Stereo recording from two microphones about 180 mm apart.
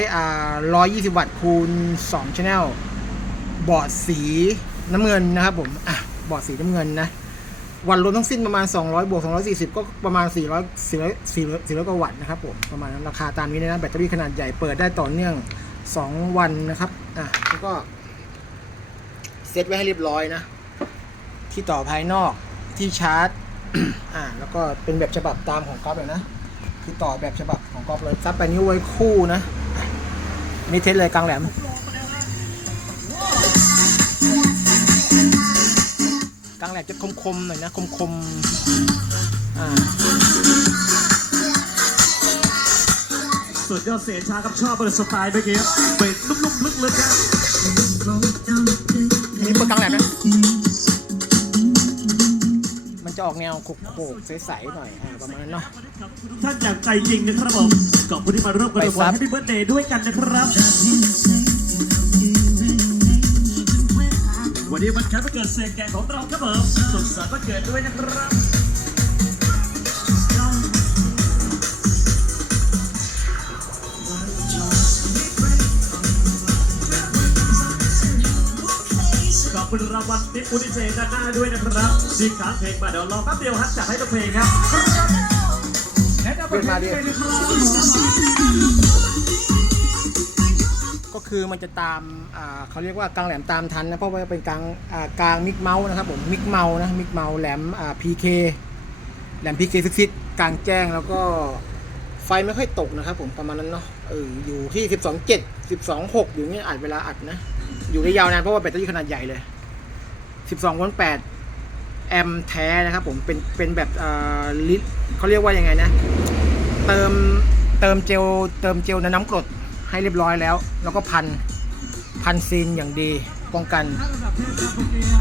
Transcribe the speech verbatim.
อ่าหนึ่งร้อยยี่สิบวัตต์คูณสอง channel บอร์ดสีน้ำเงินนะครับผมอ่ะบอร์ดสีน้ำเงินนะวัตต์รวมทั้งสิ้นประมาณสองร้อยบวกสองร้อยสี่สิบก็ประมาณสี่ร้อย สี่ร้อย สี่ร้อยกว่าวัตต์นะครับผมประมาณนั้นราคาตามนี้นะแบตเตอรี่ขนาดใหญ่เปิดได้ต่อเนื่องสองวันนะครับอ่ะแล้วก็เซตไว้ให้เรียบร้อยนะที่ต่อภายนอกที่ชาร์จ อ่าแล้วก็เป็นแบบฉบับตามของก๊อฟเลยนะคือต่อแบบฉบับของก๊อฟเลยซับไปนิ้วไว้คู่นะนี่เทสเลยกลางแหลมกลางแหลมจะคมๆหน่อยนะคมๆอ่าสุดยอดเสียงช้าครับชอบเป็นสไตล์เมื่อกี้เป็นลุ่มๆลึกๆครับนี่เปิดกลางแหลมนะมันจะออกแนวโขกๆใสๆหน่อยอ่าประมาณนั้นเนาะท่านจากใจจริงนะครับผมขอบคุณที่มาร่วมกันในวัน Happy Birthday ด้วยกันนะครับวันนี้วันคล้ายวันเกิดเสียงแก่ของเราครับผมสุขสันต์วันเกิดด้วยนะครับขอบคุณรางวัลติ๊บอุนิเซด้านหน้าด้วยนะครับที่ค้างเพลงมาเดี๋ยวรอแป๊บเดียวฮัทจัดให้ตัวเพลงครับเป็นมาดิก็คือมันจะตามอ่าเขาเรียกว่ากลางแหลมตามทันนะเพราะว่าเป็นกลางอ่ากลางมิกเมาส์นะครับผมมิกเมาส์นะมิกเมาส์แหลมอ่า พี เค แหลม พี เค ซิกซ์กลางแจ้งแล้วก็ไฟไม่ค่อยตกนะครับผมประมาณนั้นเนาะเอออยู่ที่สิบสอง เจ็ด สิบสอง หกอยู่นี่อัดเวลาอัดนะอยู่ได้ยาวนานเพราะว่าแบตเตอรี่ขนาดใหญ่เลยสิบสองโวลต์แปดแอมป์แท้นะครับผมเป็นเป็นแบบอ่าลิตรเขาเรียกว่ายังไงนะเติมเติมเจลเติมเจลน้ำกรดให้เรียบร้อยแล้วแล้วก็พันพันซีนอย่างดีป้องกัน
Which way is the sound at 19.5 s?
Centre (ahead or behind).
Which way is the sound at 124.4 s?
20° right (ahead or behind).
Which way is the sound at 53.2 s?
20° left (ahead or behind).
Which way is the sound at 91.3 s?
20° left (ahead or behind).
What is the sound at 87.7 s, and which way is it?
Music, 15° right (ahead or behind).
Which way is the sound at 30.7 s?
15° left (ahead or behind).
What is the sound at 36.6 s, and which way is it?
Speech, 25° left (ahead or behind).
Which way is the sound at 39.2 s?
30° left (ahead or behind).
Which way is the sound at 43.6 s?
20° left (ahead or behind).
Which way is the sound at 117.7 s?
10° left (ahead or behind).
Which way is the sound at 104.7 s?
35° left (ahead or behind).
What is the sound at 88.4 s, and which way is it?
Music, 5° right (ahead or behind).